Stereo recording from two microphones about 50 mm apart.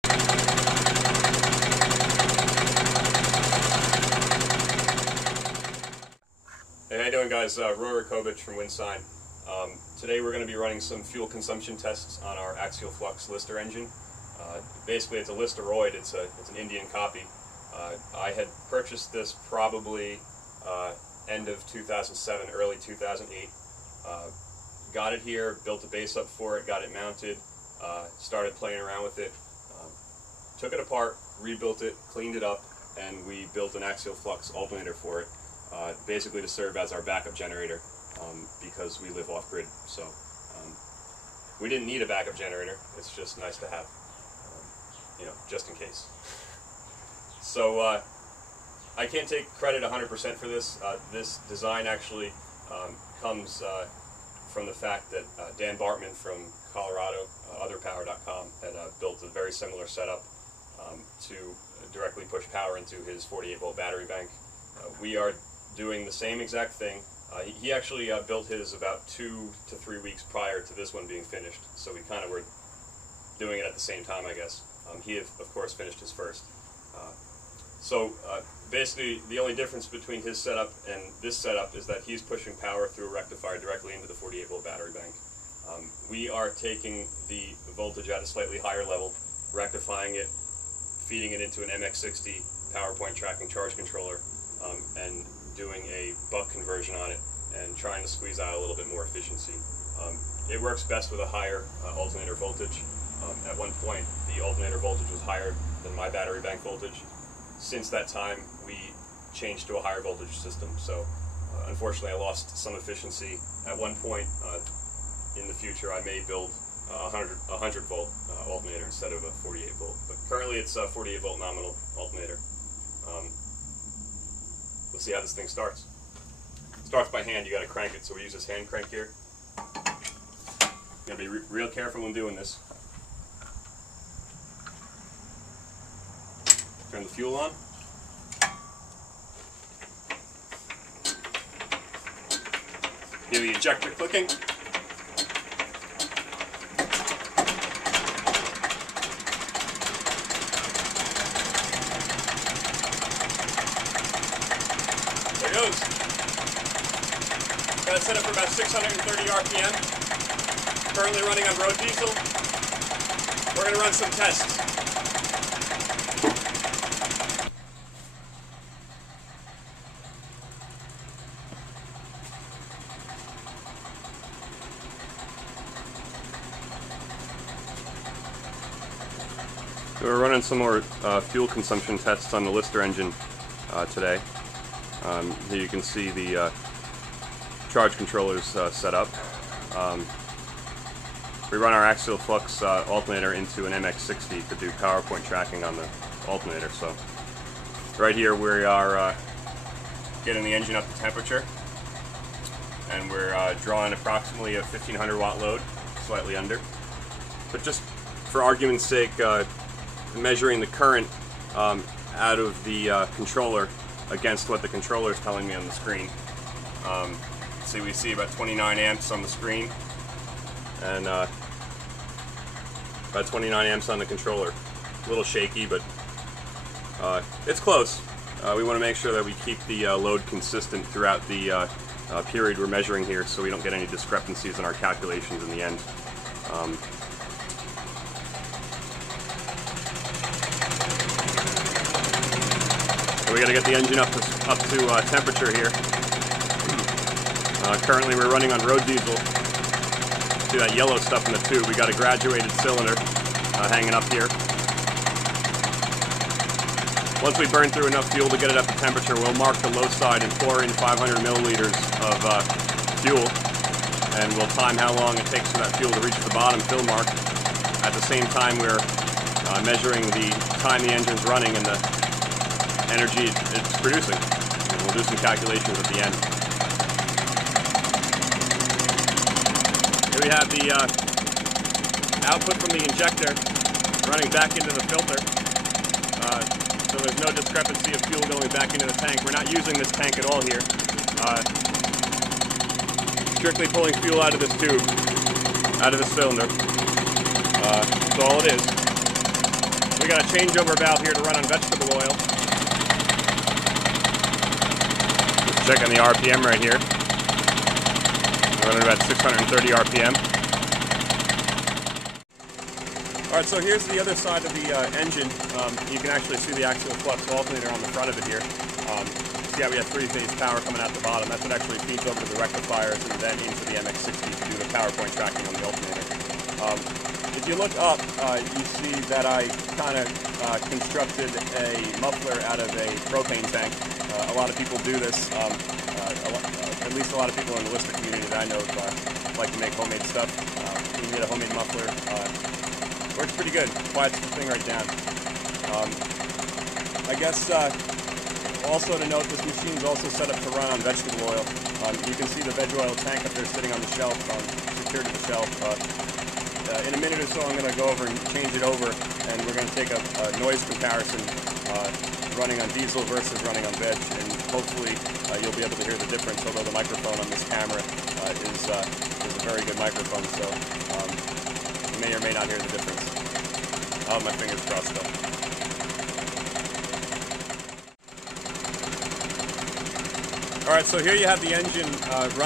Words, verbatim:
Hey, how you doing, guys? Uh, Roy Rakovich from Winsign. Um, today we're going to be running some fuel consumption tests on our axial flux Lister engine. Uh, basically, it's a Listeroid. It's a it's an Indian copy. Uh, I had purchased this probably uh, end of two thousand seven, early two thousand eight. Uh, got it here, built a base up for it, got it mounted, uh, started playing around with it, uh, took it apart, rebuilt it, cleaned it up, and we built an axial flux alternator for it. Uh, basically to serve as our backup generator um, because we live off-grid. So um, we didn't need a backup generator. It's just nice to have, um, you know, just in case. So uh, I can't take credit one hundred percent for this. Uh, this design actually um, comes uh, from the fact that uh, Dan Bartman from Colorado, uh, other power dot com, had uh, built a very similar setup um, to directly push power into his forty-eight volt battery bank. Uh, we are doing the same exact thing. Uh, he, he actually uh, built his about two to three weeks prior to this one being finished, so we kind of were doing it at the same time, I guess. Um, he, of course, finished his first. Uh, so uh, basically, the only difference between his setup and this setup is that he's pushing power through a rectifier directly into the forty-eight volt battery bank. Um, we are taking the voltage at a slightly higher level, rectifying it, feeding it into an M X sixty PowerPoint tracking charge controller, um, and doing a buck conversion on it and trying to squeeze out a little bit more efficiency. Um, it works best with a higher uh, alternator voltage. Um, at one point, the alternator voltage was higher than my battery bank voltage. Since that time, we changed to a higher voltage system. So, uh, unfortunately, I lost some efficiency. At one point uh, in the future, I may build a one hundred volt uh, alternator instead of a forty-eight volt. But currently, it's a forty-eight volt nominal alternator. Um, Let's see how this thing starts. It starts by hand. You got to crank it, so we use this hand crank here. You got to be re real careful when doing this. Turn the fuel on. Hear the ejector clicking. Goes. Got it set up for about six hundred thirty R P M. Currently running on road diesel. We're going to run some tests. So we're running some more uh, fuel consumption tests on the Lister engine uh, today. Um, here you can see the uh, charge controllers uh, set up. Um, we run our axial flux uh, alternator into an M X sixty to do PowerPoint tracking on the alternator. So Right here we are uh, getting the engine up to temperature, and we're uh, drawing approximately a fifteen hundred watt load, slightly under. But just for argument's sake, uh, measuring the current um, out of the uh, controller against what the controller is telling me on the screen. Um, see, we see about twenty-nine amps on the screen, and uh, about twenty-nine amps on the controller. A little shaky, but uh, it's close. Uh, we want to make sure that we keep the uh, load consistent throughout the uh, uh, period we're measuring here, so we don't get any discrepancies in our calculations in the end. Um, so we got to get the engine up to, up to uh, temperature here. Uh, currently we're running on road diesel. See that yellow stuff in the tube? We got a graduated cylinder uh, hanging up here. Once we burn through enough fuel to get it up to temperature, we'll mark the low side and pour in five hundred milliliters of uh, fuel, and we'll time how long it takes for that fuel to reach the bottom fill mark. At the same time, we're uh, measuring the time the engine's running and the energy it's producing. And we'll do some calculations at the end. Here we have the uh, output from the injector running back into the filter. Uh, so there's no discrepancy of fuel going back into the tank. We're not using this tank at all here. Uh, strictly pulling fuel out of this tube, out of the cylinder. Uh, that's all it is. We got a changeover valve here to run on vegetable oil. Just checking the R P M right here. We're running about six hundred thirty R P M. Alright, so here's the other side of the uh, engine. Um, you can actually see the axial flux alternator on the front of it here. Um, see how we have three-phase power coming out the bottom. That's what actually feeds over to the rectifiers and then into the M X sixty to do the power point tracking on the alternator. Um, if you look up, uh, you see that I kind of uh, constructed a muffler out of a propane tank. Uh, a lot of people do this. Um, uh, a lot, uh, at least a lot of people in the Lister community that I know uh, like to make homemade stuff. Uh, you can get a homemade muffler. Uh, Works pretty good. Quiets the thing right down. Um, I guess uh, also to note, this machine is also set up to run on vegetable oil. Um, you can see the veg oil tank up there sitting on the shelf, um, secured to the shelf. Uh, uh, in a minute or so, I'm going to go over and change it over, and we're going to take a, a noise comparison uh, running on diesel versus running on veg, and hopefully uh, you'll be able to hear the difference. Although the microphone on this camera uh, is uh, is a very good microphone, so um, you may or may not hear the difference. Oh, my fingers crossed though. Alright, so here you have the engine uh, running.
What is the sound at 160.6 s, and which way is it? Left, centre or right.
Speech, centre.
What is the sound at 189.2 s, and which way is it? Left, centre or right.
Mechanisms, centre.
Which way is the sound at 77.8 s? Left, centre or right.
Centre.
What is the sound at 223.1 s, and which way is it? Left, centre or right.
Speech, centre.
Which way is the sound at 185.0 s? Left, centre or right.
Centre.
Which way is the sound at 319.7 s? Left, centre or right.
Right.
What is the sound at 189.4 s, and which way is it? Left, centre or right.
Mechanisms, left.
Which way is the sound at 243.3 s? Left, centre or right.
Centre.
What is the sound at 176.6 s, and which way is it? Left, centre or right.
Vehicle, left.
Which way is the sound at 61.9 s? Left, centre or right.
Centre.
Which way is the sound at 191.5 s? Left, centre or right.
Centre.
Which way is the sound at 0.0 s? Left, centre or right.
Centre.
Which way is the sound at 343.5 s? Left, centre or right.
Right.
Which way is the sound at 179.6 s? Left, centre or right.
Left.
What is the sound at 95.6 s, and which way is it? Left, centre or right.
Cricket, centre.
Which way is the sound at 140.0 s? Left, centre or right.
Centre.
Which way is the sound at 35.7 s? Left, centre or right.
Centre.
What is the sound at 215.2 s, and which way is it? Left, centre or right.
Speech, centre.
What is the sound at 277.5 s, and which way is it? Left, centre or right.
Engine, centre.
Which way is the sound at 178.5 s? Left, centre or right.
Left.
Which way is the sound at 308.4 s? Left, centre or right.
Centre.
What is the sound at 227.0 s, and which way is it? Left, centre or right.
Speech, centre.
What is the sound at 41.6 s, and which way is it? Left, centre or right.
Cricket, centre.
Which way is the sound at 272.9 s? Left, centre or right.
Centre.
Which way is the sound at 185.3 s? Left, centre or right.
Centre.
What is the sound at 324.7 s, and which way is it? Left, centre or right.
Speech, right.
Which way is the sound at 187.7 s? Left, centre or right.
Centre.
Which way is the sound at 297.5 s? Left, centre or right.
Left.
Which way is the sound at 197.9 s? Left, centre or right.
Centre.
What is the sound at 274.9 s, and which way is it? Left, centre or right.
Speech, centre.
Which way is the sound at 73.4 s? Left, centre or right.
Centre.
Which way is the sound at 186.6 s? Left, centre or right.
Left.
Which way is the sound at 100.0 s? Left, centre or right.
Centre.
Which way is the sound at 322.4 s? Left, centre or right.
Right.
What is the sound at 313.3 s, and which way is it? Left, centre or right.
Speech, right.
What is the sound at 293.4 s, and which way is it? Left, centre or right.
Speech, centre.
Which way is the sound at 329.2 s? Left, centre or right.
Right.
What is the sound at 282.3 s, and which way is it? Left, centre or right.
Speech, centre.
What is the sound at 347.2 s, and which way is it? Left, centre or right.
Speech, right.